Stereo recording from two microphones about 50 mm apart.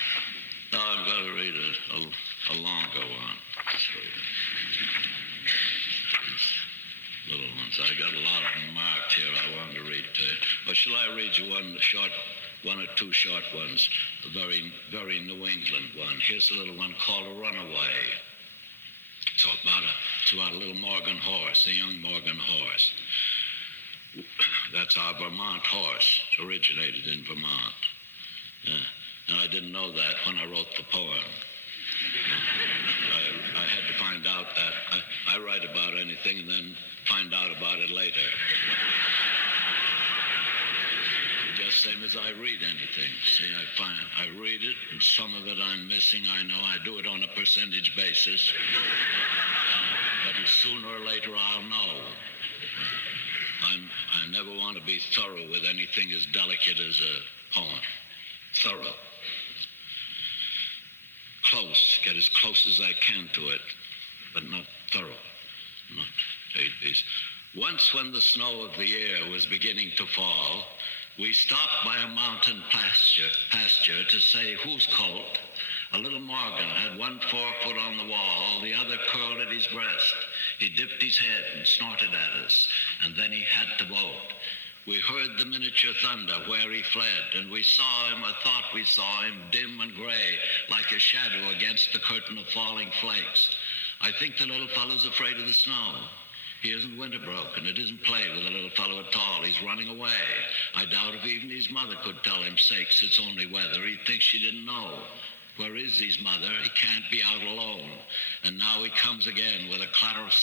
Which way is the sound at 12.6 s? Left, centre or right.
Left.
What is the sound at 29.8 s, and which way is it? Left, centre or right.
A man's voice, left.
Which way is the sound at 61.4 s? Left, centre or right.
Left.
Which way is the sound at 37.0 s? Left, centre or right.
Left.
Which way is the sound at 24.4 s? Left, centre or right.
Left.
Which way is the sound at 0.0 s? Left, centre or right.
Left.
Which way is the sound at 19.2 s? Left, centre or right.
Left.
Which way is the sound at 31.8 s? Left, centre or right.
Left.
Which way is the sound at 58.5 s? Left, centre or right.
Left.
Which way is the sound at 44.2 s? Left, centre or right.
Left.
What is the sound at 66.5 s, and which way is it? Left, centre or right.
A man's voice, left.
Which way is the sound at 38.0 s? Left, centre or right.
Left.